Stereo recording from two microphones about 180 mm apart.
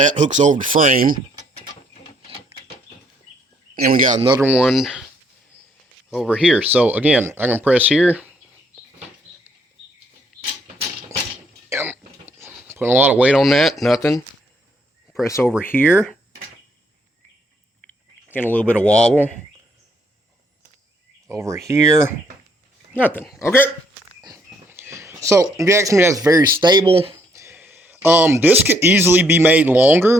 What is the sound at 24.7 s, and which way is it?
Speech, 15° right (ahead or behind).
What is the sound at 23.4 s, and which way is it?
Speech, 15° left (ahead or behind).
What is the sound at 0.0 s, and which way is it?
Speech, 45° right (ahead or behind).